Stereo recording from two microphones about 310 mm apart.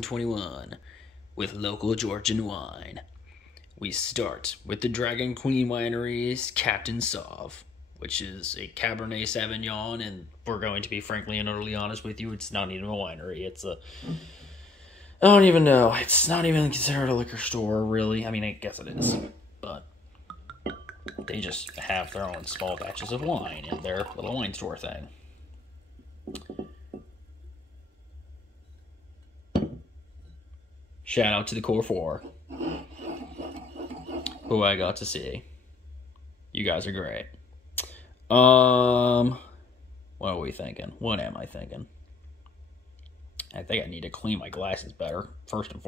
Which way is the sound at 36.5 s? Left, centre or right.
Centre.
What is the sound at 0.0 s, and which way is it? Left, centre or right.
Speech, centre.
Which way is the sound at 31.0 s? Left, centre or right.
Centre.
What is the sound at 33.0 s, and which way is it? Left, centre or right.
Rub, right.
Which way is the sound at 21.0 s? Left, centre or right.
Centre.